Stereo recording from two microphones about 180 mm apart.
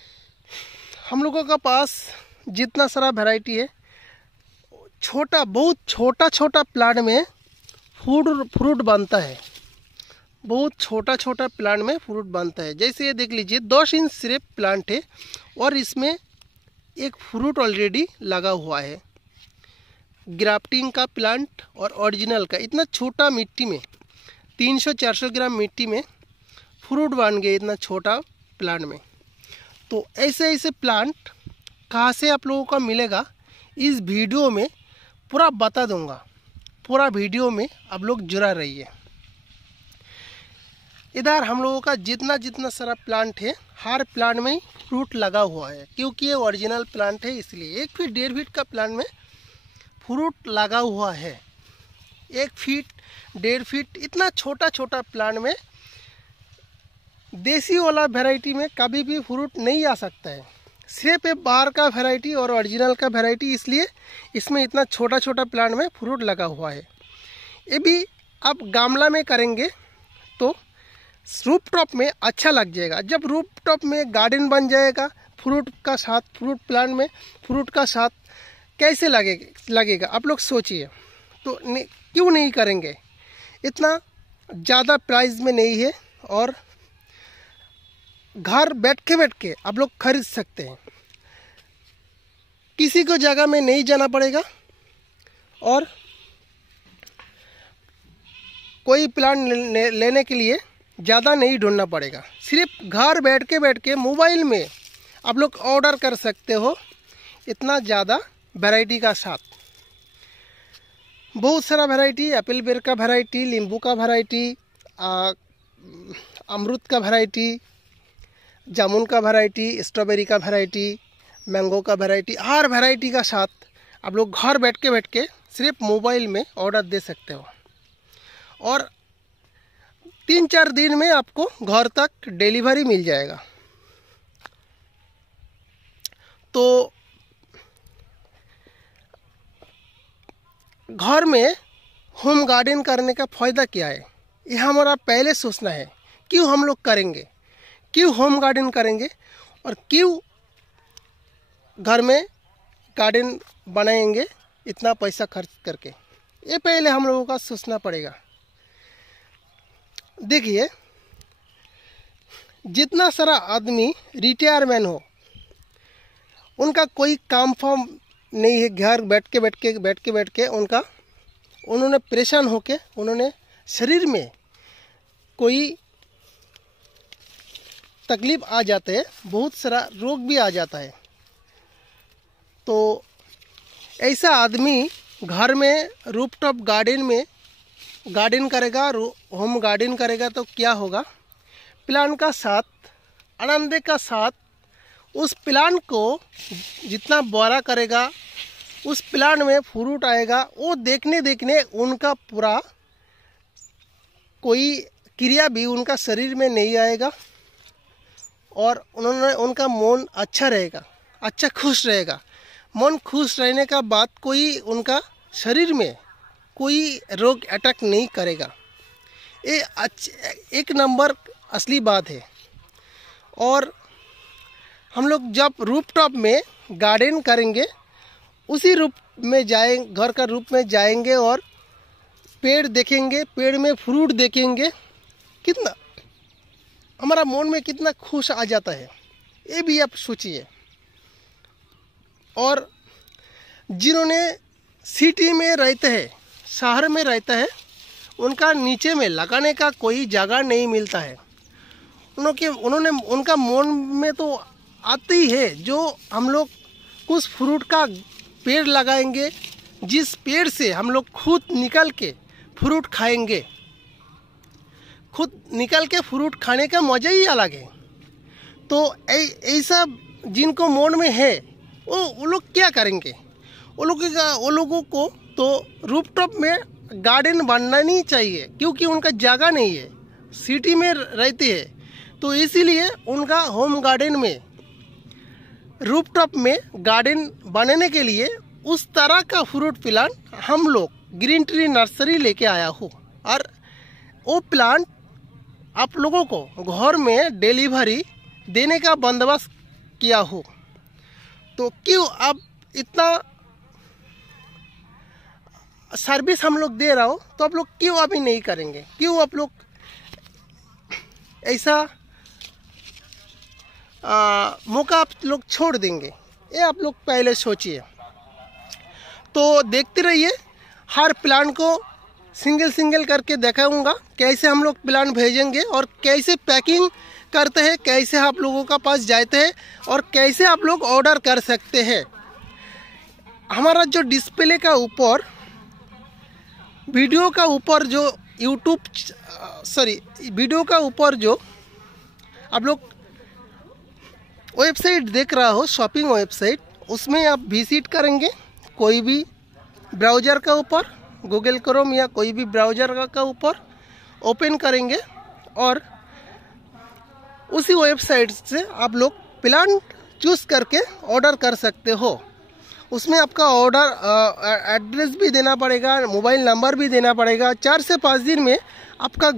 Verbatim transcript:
हम लोगों का पास जितना सारा वैरायटी है, छोटा बहुत छोटा छोटा प्लांट में फ्रूट फ्रूट बनता है, बहुत छोटा छोटा प्लांट में फ्रूट बनता है। जैसे ये देख लीजिए, दस इंच सिर्फ प्लांट है और इसमें एक फ्रूट ऑलरेडी लगा हुआ है। ग्राफ्टिंग का प्लांट और ओरिजिनल का, इतना छोटा मिट्टी में तीन सौ चार सौ ग्राम मिट्टी में फ्रूट बन गए, इतना छोटा प्लांट में। तो ऐसे ऐसे प्लांट कहाँ से आप लोगों को मिलेगा, इस वीडियो में पूरा बता दूंगा। पूरा वीडियो में आप लोग जुड़ा रहिए। इधर हम लोगों का जितना जितना सारा प्लांट है, हर प्लांट में फ्रूट लगा हुआ है, क्योंकि ये ओरिजिनल प्लांट है, इसलिए एक फीट डेढ़ फीट का प्लांट में फ्रूट लगा हुआ है। एक फीट डेढ़ फीट इतना छोटा छोटा प्लांट में देसी वाला वैरायटी में कभी भी फ्रूट नहीं आ सकता है। सिर्फ ये बाहर का वैरायटी और ओरिजिनल का वैरायटी, इसलिए इसमें इतना छोटा छोटा प्लांट में फ्रूट लगा हुआ है। ये भी आप गमला में करेंगे तो रूफ टॉप में अच्छा लग जाएगा। जब रूफ टॉप में गार्डन बन जाएगा, फ्रूट का साथ फ्रूट प्लांट में फ्रूट का साथ कैसे लगेगा लगेगा आप लोग सोचिए। तो ने, क्यों नहीं करेंगे? इतना ज़्यादा प्राइस में नहीं है और घर बैठ के बैठ के आप लोग खरीद सकते हैं। किसी को जगह में नहीं जाना पड़ेगा और कोई प्लांट ले, लेने के लिए ज़्यादा नहीं ढूंढना पड़ेगा। सिर्फ घर बैठ के बैठ के मोबाइल में आप लोग ऑर्डर कर सकते हो, इतना ज़्यादा वैरायटी का साथ। बहुत सारा वैरायटी, एप्पल बेर का वैरायटी, नींबू का वैरायटी, अमरूद का वैरायटी, जामुन का वैरायटी, स्ट्रॉबेरी का वैरायटी, मैंगो का वैरायटी, हर वैरायटी का साथ आप लोग घर बैठ के बैठ के सिर्फ मोबाइल में ऑर्डर दे सकते हो और तीन चार दिन में आपको घर तक डिलीवरी मिल जाएगा। तो घर में होम गार्डन करने का फ़ायदा क्या है, ये हमारा पहले सोचना है। क्यों हम लोग करेंगे, क्यों होम गार्डन करेंगे और क्यों घर में गार्डन बनाएंगे इतना पैसा खर्च करके, ये पहले हम लोगों का सोचना पड़ेगा। देखिए, जितना सारा आदमी रिटायरमेंट हो, उनका कोई काम फाम नहीं है, घर बैठ के बैठ के बैठ के बैठ के उनका उन्होंने परेशान होके उन्होंने शरीर में कोई तकलीफ आ जाते हैं, बहुत सारा रोग भी आ जाता है। तो ऐसा आदमी घर में रूफटॉप गार्डन में गार्डन करेगा, होम गार्डन करेगा तो क्या होगा, प्लांट का साथ आनंद का साथ उस प्लांट को जितना बड़ा करेगा, उस प्लांट में फ्रूट आएगा, वो देखने देखने उनका पूरा कोई क्रिया भी उनका शरीर में नहीं आएगा और उन्होंने उनका मन अच्छा रहेगा, अच्छा खुश रहेगा। मन खुश रहने का बाद कोई उनका शरीर में कोई रोग अटैक नहीं करेगा। ये एक नंबर असली बात है। और हम लोग जब रूफटॉप में गार्डन करेंगे, उसी रूप में जाए घर का रूप में जाएंगे और पेड़ देखेंगे, पेड़ में फ्रूट देखेंगे, कितना हमारा मन में कितना खुश आ जाता है, ये भी आप सोचिए। और जिन्होंने सिटी में रहते हैं, शहर में रहता है, उनका नीचे में लगाने का कोई जगह नहीं मिलता है। उनके उन्होंने उनका मन में तो आती ही है जो हम लोग कुछ फ्रूट का पेड़ लगाएंगे, जिस पेड़ से हम लोग खुद निकल के फ्रूट खाएंगे। खुद निकल के फ्रूट खाने का मज़ा ही अलग है। तो ऐसा जिनको मन में है वो वो लोग क्या करेंगे? वो लोग वो लोगों को तो रूफटॉप में गार्डन बनना नहीं चाहिए, क्योंकि उनका जगह नहीं है, सिटी में रहते हैं। तो इसीलिए उनका होम गार्डन में रूफटॉप में गार्डन बनाने के लिए उस तरह का फ्रूट प्लांट हम लोग ग्रीन ट्री नर्सरी लेके आया हूँ। और वो प्लांट आप लोगों को घर में डिलीवरी देने का बंदोबस्त किया हो। तो क्यों अब इतना सर्विस हम लोग दे रहा हो, तो आप लोग क्यों अभी नहीं करेंगे? क्यों आप लोग ऐसा आ, मौका आप लोग छोड़ देंगे? ये आप लोग पहले सोचिए। तो देखते रहिए, हर प्लांट को सिंगल सिंगल करके दिखाऊंगा कैसे हम लोग प्लांट भेजेंगे और कैसे पैकिंग करते हैं, कैसे आप लोगों का पास जाते हैं और कैसे आप लोग ऑर्डर कर सकते हैं। हमारा जो डिस्प्ले का ऊपर वीडियो का ऊपर जो यूट्यूब सॉरी वीडियो का ऊपर जो आप लोग वेबसाइट देख रहा हो, शॉपिंग वेबसाइट, उसमें आप विजिट करेंगे कोई भी ब्राउज़र का ऊपर, गूगल क्रोम या कोई भी ब्राउज़र का ऊपर ओपन करेंगे और उसी वेबसाइट से आप लोग प्लांट चूज़ करके ऑर्डर कर सकते हो। उसमें आपका ऑर्डर एड्रेस भी देना पड़ेगा, मोबाइल नंबर भी देना पड़ेगा। चार से पाँच दिन में आपका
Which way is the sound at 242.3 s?
25° left (ahead or behind).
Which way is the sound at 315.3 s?
20° left (ahead or behind).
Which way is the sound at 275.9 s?
10° left (ahead or behind).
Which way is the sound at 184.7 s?
10° left (ahead or behind).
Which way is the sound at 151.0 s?
10° left (ahead or behind).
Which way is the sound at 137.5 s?
20° left (ahead or behind).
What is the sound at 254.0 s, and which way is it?
A man's voice, 10° left (ahead or behind).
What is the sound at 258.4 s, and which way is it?
Speech, centre (ahead or behind).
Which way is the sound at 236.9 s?
25° left (ahead or behind).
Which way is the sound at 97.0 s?
25° left (ahead or behind).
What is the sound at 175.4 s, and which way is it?
Speech, 30° left (ahead or behind).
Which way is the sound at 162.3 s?
25° left (ahead or behind).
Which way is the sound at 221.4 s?
10° left (ahead or behind).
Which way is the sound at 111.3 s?
20° left (ahead or behind).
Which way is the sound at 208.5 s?
20° left (ahead or behind).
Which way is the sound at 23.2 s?
5° right (ahead or behind).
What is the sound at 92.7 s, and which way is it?
Speech, 5° right (ahead or behind).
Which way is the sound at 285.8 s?
15° left (ahead or behind).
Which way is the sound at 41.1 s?
10° left (ahead or behind).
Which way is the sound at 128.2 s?
Centre (ahead or behind).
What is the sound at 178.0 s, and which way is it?
Speech, 25° left (ahead or behind).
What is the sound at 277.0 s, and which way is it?
Speech, 10° left (ahead or behind).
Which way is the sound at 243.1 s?
20° left (ahead or behind).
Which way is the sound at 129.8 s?
5° left (ahead or behind).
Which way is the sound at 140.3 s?
15° left (ahead or behind).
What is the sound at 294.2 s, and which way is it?
Speech, 15° left (ahead or behind).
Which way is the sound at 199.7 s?
25° left (ahead or behind).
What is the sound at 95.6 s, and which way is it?
Speech, 35° left (ahead or behind).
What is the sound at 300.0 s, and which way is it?
Music, 5° left (ahead or behind).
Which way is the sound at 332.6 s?
10° left (ahead or behind).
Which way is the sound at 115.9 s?
20° left (ahead or behind).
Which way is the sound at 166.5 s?
20° left (ahead or behind).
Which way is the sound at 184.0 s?
10° left (ahead or behind).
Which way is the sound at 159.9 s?
20° left (ahead or behind).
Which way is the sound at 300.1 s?
5° left (ahead or behind).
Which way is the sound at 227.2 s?
20° left (ahead or behind).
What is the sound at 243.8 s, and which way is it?
Speech, 20° left (ahead or behind).